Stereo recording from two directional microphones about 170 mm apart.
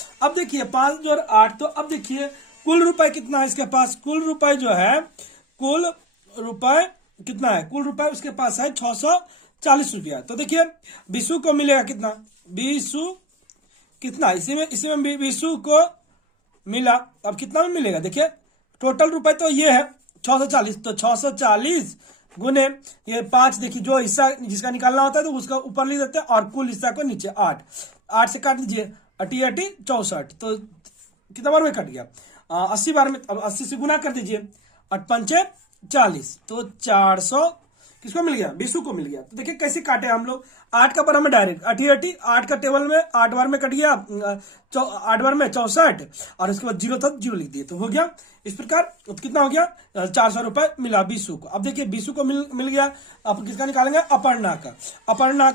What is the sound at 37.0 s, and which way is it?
Speech, 30° left (ahead or behind).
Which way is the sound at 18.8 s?
30° left (ahead or behind).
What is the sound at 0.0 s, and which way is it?
Speech, 25° left (ahead or behind).